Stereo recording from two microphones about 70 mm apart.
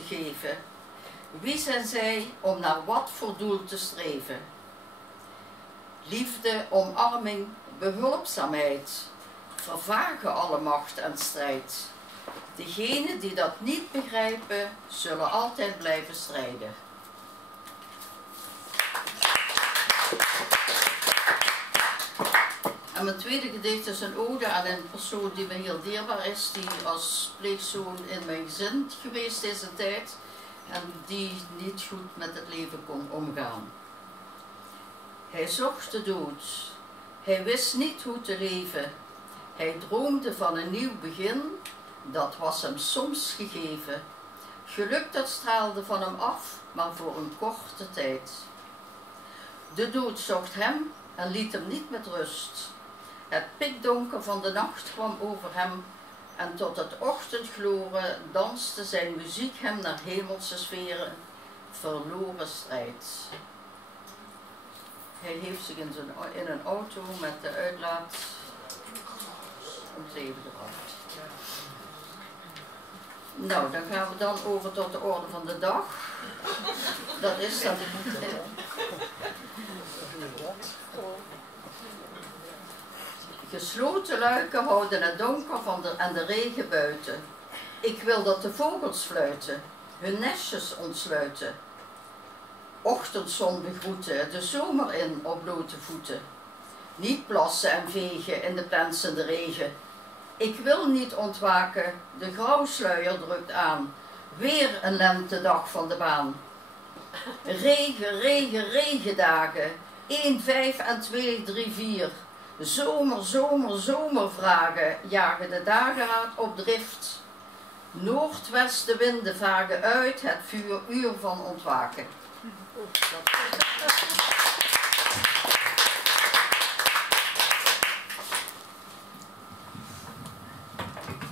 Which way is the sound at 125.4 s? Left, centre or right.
Centre.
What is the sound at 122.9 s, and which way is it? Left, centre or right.
Speech, right.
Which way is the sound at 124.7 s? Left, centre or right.
Right.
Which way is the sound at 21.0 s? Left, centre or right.
Right.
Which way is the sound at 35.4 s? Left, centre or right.
Centre.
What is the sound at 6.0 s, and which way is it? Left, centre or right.
Speech, centre.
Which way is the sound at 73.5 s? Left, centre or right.
Centre.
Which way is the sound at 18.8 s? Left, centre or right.
Right.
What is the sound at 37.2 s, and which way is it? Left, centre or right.
A woman's voice, centre.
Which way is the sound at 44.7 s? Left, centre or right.
Centre.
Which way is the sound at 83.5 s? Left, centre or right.
Centre.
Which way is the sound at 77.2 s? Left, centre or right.
Centre.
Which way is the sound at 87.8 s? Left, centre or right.
Centre.